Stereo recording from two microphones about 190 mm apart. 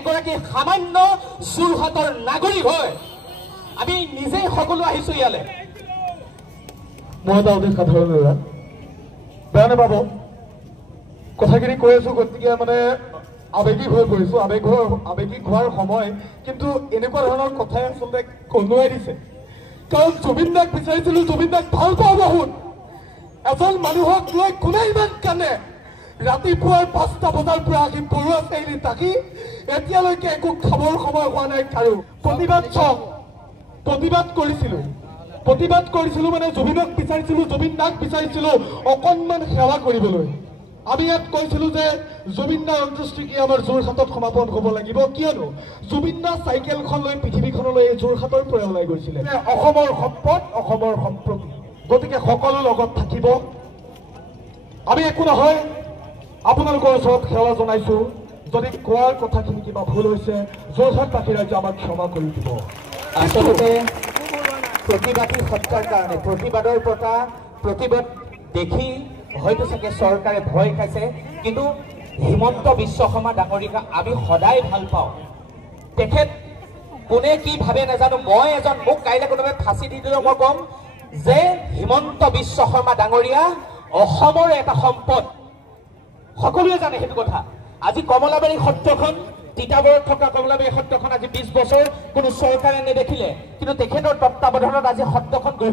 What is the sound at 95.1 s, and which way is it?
A man's voice, 30° left (ahead or behind).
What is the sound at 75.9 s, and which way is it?
A man's voice, 20° right (ahead or behind).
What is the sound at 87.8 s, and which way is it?
A man's voice, 10° left (ahead or behind).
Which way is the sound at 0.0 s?
15° right (ahead or behind).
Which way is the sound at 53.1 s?
30° right (ahead or behind).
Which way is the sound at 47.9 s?
35° right (ahead or behind).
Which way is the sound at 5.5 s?
55° right (ahead or behind).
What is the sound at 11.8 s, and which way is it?
A man's voice, 15° right (ahead or behind).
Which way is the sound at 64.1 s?
45° left (ahead or behind).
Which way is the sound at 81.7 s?
30° right (ahead or behind).